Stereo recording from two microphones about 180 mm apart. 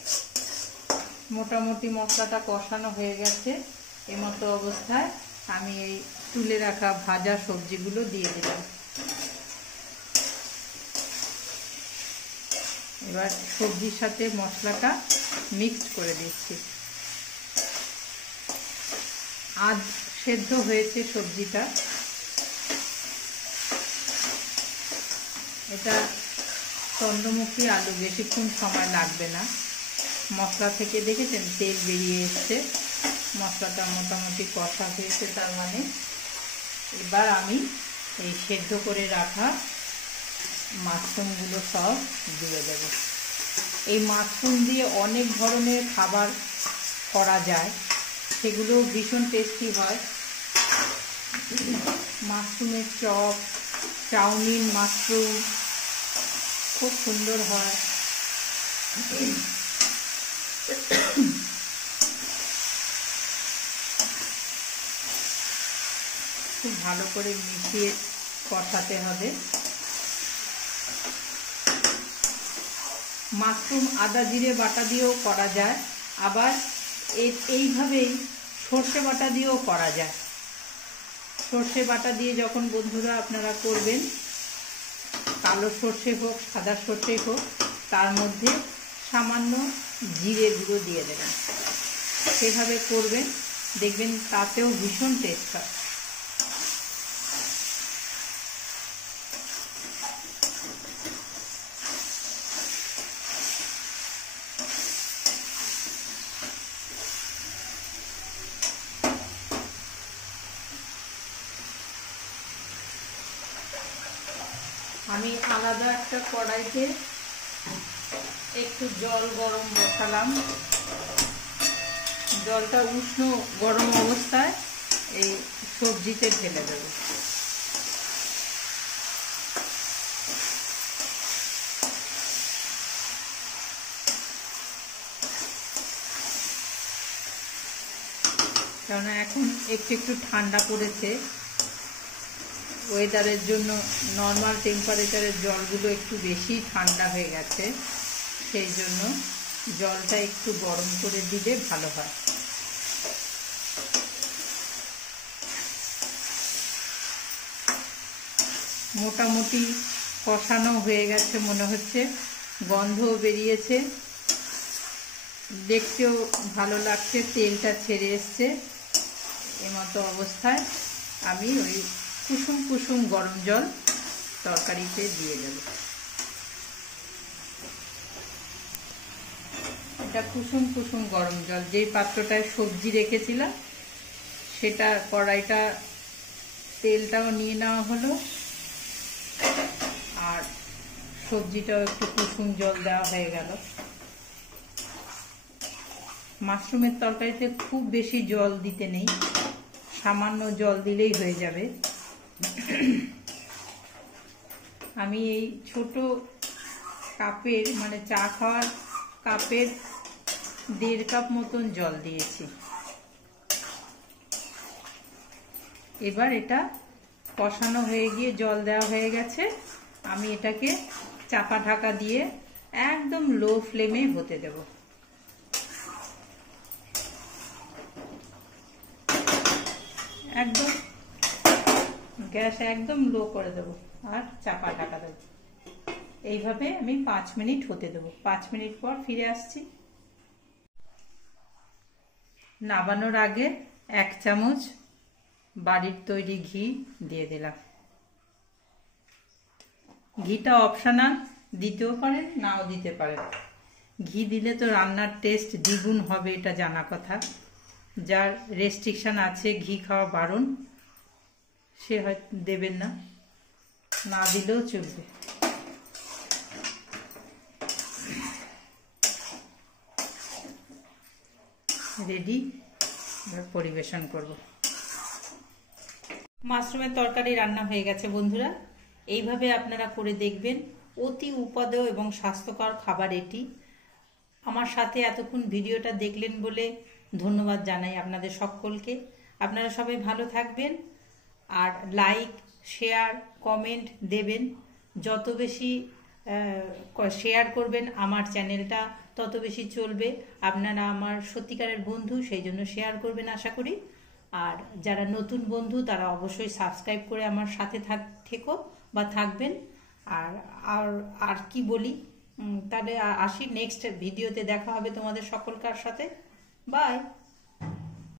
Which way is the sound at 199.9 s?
60° left (ahead or behind).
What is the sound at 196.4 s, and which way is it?
A woman's voice, 65° left (ahead or behind).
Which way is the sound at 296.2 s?
55° left (ahead or behind).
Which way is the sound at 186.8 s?
65° left (ahead or behind).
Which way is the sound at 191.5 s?
60° left (ahead or behind).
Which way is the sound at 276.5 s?
50° left (ahead or behind).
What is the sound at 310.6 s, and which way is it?
A woman's voice, 65° left (ahead or behind).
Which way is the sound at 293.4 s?
50° left (ahead or behind).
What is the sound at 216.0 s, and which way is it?
Speech, 70° left (ahead or behind).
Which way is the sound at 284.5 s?
45° left (ahead or behind).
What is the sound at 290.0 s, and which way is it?
A woman's voice, 55° left (ahead or behind).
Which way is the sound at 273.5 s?
90° left.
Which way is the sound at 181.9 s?
65° left (ahead or behind).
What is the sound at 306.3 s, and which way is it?
A woman's voice, 50° left (ahead or behind).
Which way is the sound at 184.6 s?
65° left (ahead or behind).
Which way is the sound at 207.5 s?
60° left (ahead or behind).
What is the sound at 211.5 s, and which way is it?
Speech, 70° left (ahead or behind).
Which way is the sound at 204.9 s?
65° left (ahead or behind).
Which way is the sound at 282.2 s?
50° left (ahead or behind).